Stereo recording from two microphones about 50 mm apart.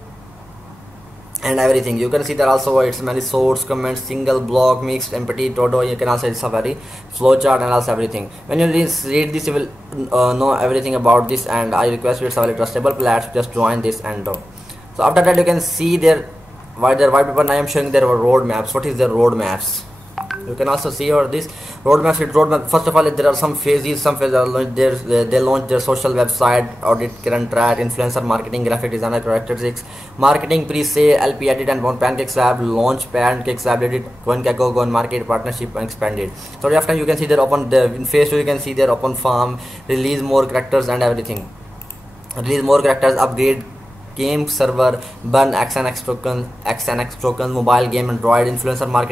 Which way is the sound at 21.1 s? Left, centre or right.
Centre.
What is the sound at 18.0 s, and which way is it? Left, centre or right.
Speech, right.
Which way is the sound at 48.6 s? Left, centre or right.
Centre.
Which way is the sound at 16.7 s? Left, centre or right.
Centre.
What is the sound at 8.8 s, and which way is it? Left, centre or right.
Speech, centre.